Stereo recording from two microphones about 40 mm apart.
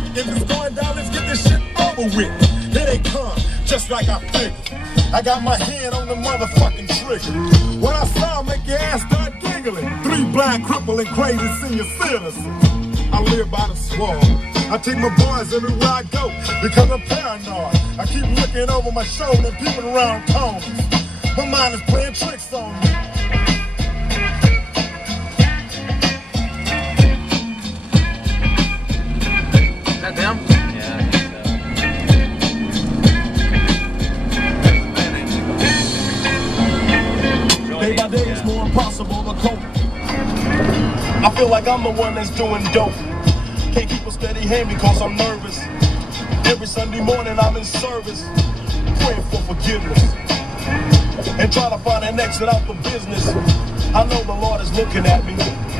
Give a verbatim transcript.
If it's going down, let's get this shit over with. Here they come, just like I figured. I got my hand on the motherfucking trigger. When I saw, make your ass start giggling. Three blind, crippling, crazy senior citizens. I live by the swamp. I take my boys everywhere I go because I'm paranoid. I keep looking over my shoulder and peeping around corners. My mind is playing tricks on me. Is that them? Yeah, I think so. Day by day it's more impossible to cope. I feel like I'm the one that's doing dope. Can't keep a steady hand because I'm nervous. Every Sunday morning I'm in service, praying for forgiveness and try to find an exit out the business. I know the Lord is looking at me.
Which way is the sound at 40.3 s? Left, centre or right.
Left.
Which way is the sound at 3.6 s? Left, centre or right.
Centre.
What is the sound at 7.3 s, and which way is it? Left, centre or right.
Music, left.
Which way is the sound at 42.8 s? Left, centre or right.
Right.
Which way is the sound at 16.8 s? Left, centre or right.
Centre.